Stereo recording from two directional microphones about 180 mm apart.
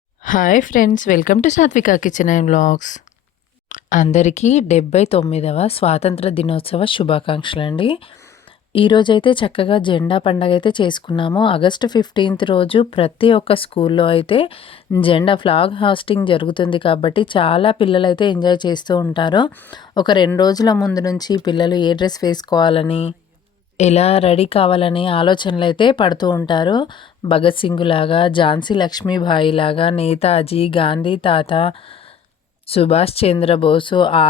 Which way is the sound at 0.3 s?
45° left (ahead or behind).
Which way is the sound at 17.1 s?
30° left (ahead or behind).